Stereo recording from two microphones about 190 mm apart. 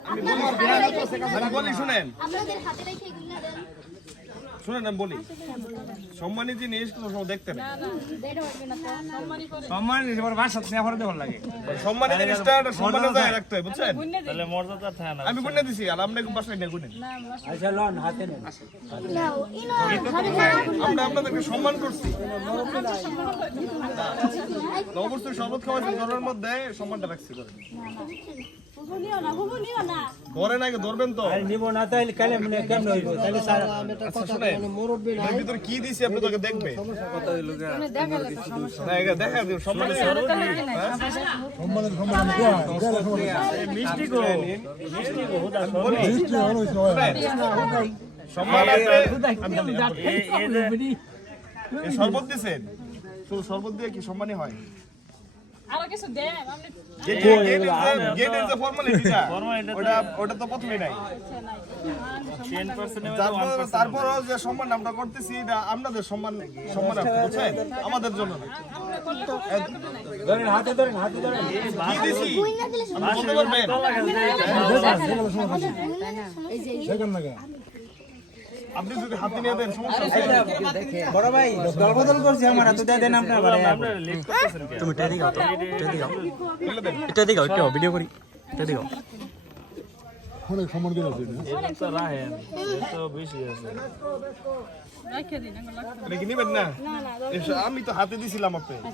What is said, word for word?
আমি বলি শুনেন শুনেন আমি বলি সম্মানী জিনিস কোনো সময় দেখতে না সম্মানী জিনিস আমার বাসা নিয়ে ভালো দেওয়ার লাগে সম্মানী জিনিসটা সম্মানে যায় রাখতে হয় বুঝছেন তাহলে মর্যাদা থাকে না আমি গুণে দিছি আর আমরা বাসায় নিয়ে গুণে আচ্ছা লন হাতে নেন আমরা আপনাদেরকে সম্মান করছি অবশ্যই শরবত খাওয়ার ঘরের মধ্যে সম্মানটা রাখছি করে বুবুনিও না বুবুনিও না ধরে নাকি ধরবেন তো আরে নিব না তাইলে কালে মনে কেমন হইব তাইলে স্যার কথা মানে মুরব্বি না ভিতর কি দিছি আপনি তোকে দেখবে কত হইলো গা মানে দেখালে তো সমস্যা না এটা দেখা দিও সম্মানের সম্মানের সম্মানের সম্মান দেয়া মিষ্টি গো মিষ্টি গো দা মিষ্টি হলো সম্মান আছে আমি এই শরবত দিবেন শুধু শরবত দিয়ে কি সম্মানী হয় আর কিছু দেন আপনি গেট ইজ দ্য ফর্মালিটিটা ওটা ওটা তো প্রথমেই নাই দশ পার্সেন্ট তারপর যে সম্মান আমরা করতেছি এটা আপনাদের সম্মান সম্মান বুঝছেন আমাদের জন্য না ধরেন হাতে ধরেন হাতে ধরেন কি দিছি আমি বলতে পারবেন এই যে দেখেন না আপনি যদি হাতে নিয়ে দেন সমস্যা আছে বড় ভাই দলবদল করছি আমার হাতে দিয়ে দেন আপনি বড় আপনি লিস্ট করতেছেন কি তুমি টেডি গাও তো টেডি গাও এটা দিগাও একটু ভিডিও করি এটা দিগাও অনেক সম্মান দিন আছে এটা তো রাহেন এটা তো বেশি আছে রাখে দিন লাগবে কি নিবেন না না না আমি তো হাতে দিছিলাম আপনি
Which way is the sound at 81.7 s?
50° left (ahead or behind).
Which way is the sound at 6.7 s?
Centre (ahead or behind).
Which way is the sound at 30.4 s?
Centre (ahead or behind).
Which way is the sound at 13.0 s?
5° left (ahead or behind).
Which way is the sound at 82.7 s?
40° left (ahead or behind).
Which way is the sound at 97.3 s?
Centre (ahead or behind).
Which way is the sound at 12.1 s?
20° left (ahead or behind).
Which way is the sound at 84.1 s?
15° left (ahead or behind).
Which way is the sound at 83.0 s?
65° left (ahead or behind).